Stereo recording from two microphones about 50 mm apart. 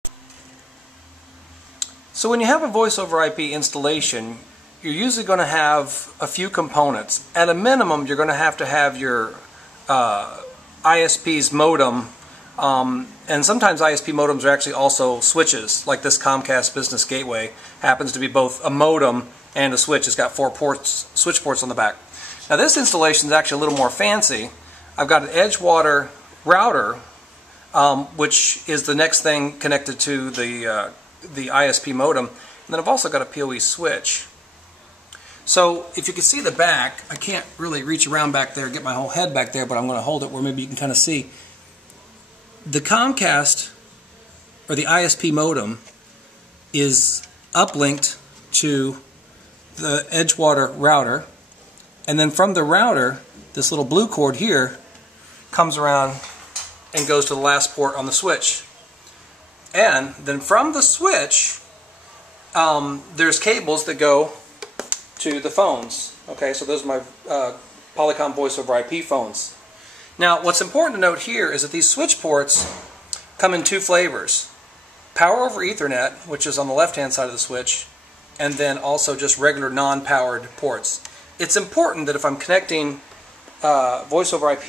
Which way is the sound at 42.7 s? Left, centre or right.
Left.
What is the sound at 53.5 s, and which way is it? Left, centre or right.
Speech, left.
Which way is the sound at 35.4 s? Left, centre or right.
Left.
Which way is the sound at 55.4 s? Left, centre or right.
Left.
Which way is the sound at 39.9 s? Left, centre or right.
Left.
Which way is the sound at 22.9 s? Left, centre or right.
Left.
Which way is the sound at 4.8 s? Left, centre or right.
Left.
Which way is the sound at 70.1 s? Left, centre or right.
Centre.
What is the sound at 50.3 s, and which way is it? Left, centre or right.
Speech, left.